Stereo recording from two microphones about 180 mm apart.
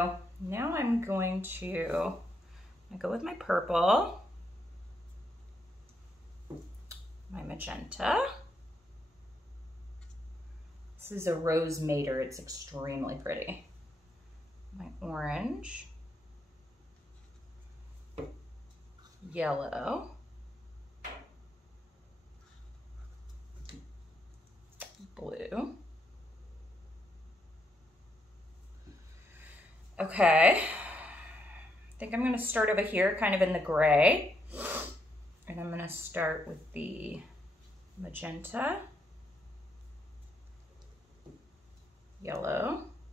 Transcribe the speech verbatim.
Now I'm going to go with my purple, my magenta. This is a Rose Madder. It's extremely pretty. My orange, yellow, blue. Okay, I think I'm gonna start over here kind of in the gray, and I'm gonna start with the magenta, yellow,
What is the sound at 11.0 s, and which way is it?
Speech, 15° right (ahead or behind).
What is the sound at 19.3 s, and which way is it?
Speech, 5° right (ahead or behind).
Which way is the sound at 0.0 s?
15° right (ahead or behind).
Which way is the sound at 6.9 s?
10° right (ahead or behind).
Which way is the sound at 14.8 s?
Centre (ahead or behind).